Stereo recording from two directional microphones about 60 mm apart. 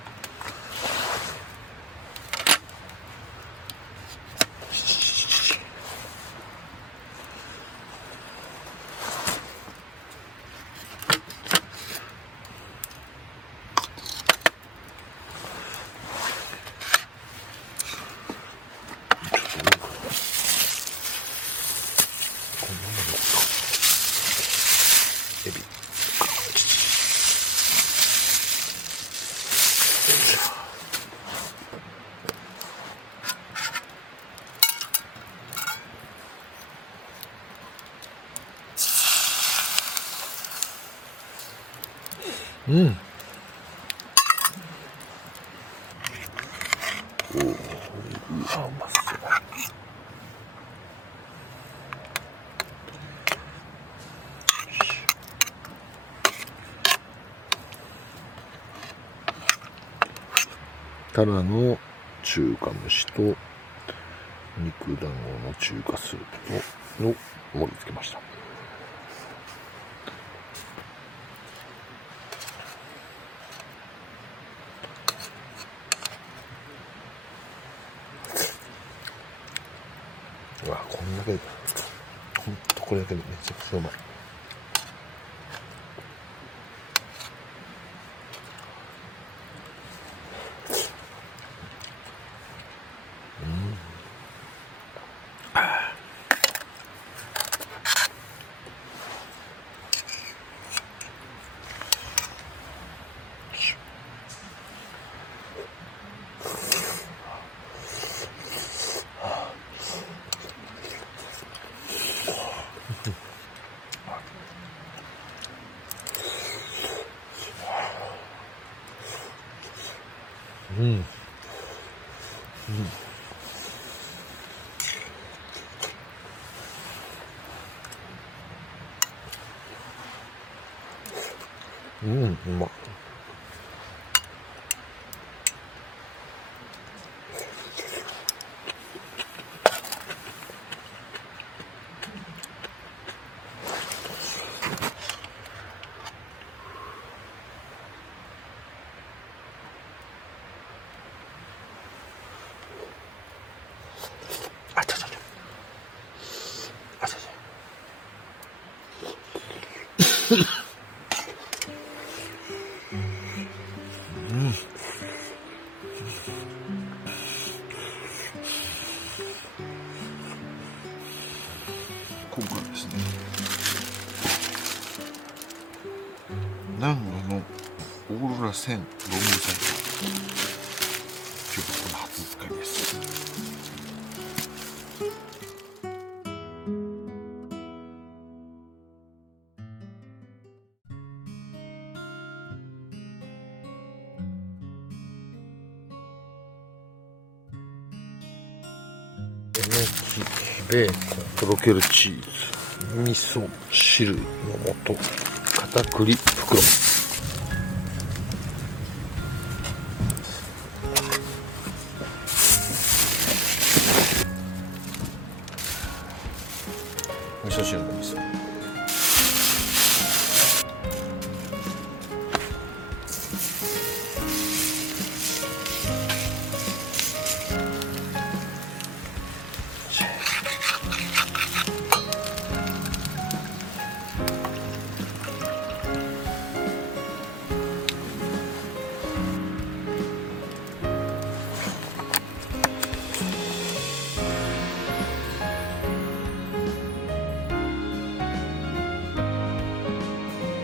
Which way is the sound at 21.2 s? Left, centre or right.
Left.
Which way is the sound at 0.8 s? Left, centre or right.
Left.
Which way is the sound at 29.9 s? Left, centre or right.
Left.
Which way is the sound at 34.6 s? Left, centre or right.
Left.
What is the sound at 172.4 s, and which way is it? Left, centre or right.
Music, right.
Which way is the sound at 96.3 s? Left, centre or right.
Left.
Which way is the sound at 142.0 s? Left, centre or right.
Left.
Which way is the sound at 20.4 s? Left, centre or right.
Right.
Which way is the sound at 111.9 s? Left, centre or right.
Left.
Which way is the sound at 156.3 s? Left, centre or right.
Centre.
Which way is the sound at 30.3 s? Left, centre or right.
Left.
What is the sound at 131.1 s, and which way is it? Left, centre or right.
Dog, left.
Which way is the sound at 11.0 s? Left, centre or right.
Centre.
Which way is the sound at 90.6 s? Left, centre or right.
Left.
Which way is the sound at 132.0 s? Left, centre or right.
Left.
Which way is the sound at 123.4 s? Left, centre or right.
Left.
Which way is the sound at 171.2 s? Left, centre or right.
Left.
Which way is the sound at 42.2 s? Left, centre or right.
Left.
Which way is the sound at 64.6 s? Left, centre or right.
Left.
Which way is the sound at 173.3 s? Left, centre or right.
Centre.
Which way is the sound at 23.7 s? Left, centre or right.
Centre.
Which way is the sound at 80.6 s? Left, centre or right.
Left.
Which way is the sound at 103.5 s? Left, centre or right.
Left.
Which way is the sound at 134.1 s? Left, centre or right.
Left.